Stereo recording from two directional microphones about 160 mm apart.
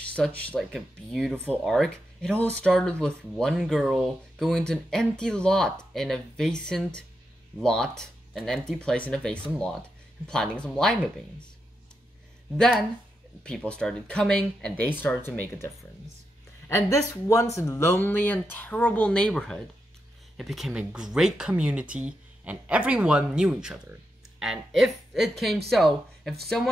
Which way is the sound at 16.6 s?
20° left (ahead or behind).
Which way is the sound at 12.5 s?
Centre (ahead or behind).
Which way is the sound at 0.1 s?
10° left (ahead or behind).